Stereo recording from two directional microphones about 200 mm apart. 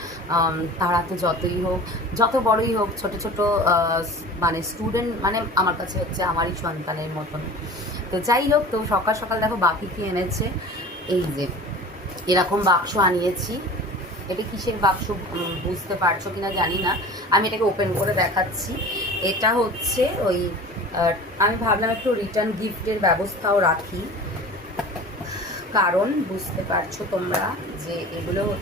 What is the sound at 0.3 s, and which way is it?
Speech, 15° right (ahead or behind).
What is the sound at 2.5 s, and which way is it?
Speech, 15° right (ahead or behind).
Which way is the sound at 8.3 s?
15° right (ahead or behind).